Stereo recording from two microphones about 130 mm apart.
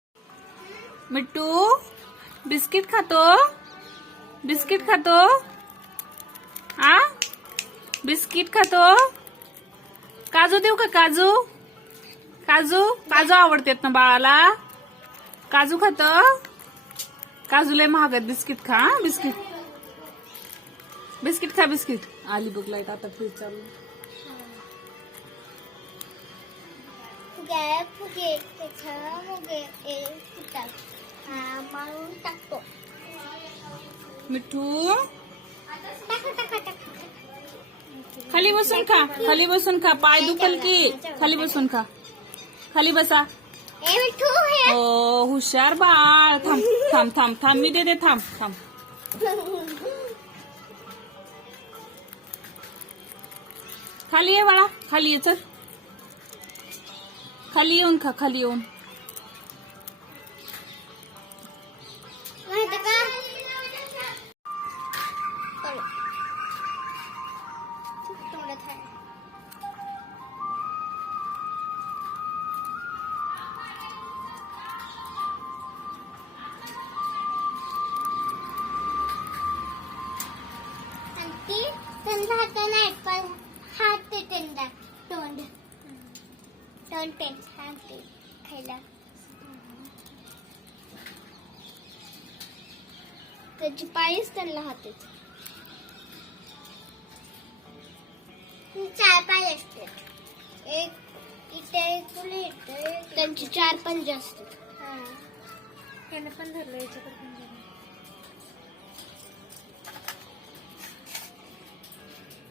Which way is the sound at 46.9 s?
45° right (ahead or behind).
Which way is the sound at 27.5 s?
Centre (ahead or behind).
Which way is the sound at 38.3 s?
55° right (ahead or behind).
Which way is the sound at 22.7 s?
35° right (ahead or behind).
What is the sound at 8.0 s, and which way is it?
Speech, 15° right (ahead or behind).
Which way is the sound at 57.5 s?
40° right (ahead or behind).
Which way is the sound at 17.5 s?
20° right (ahead or behind).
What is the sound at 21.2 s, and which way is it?
A woman's voice, 20° right (ahead or behind).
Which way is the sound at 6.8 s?
15° right (ahead or behind).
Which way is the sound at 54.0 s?
45° right (ahead or behind).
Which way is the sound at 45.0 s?
50° right (ahead or behind).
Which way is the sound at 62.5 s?
Centre (ahead or behind).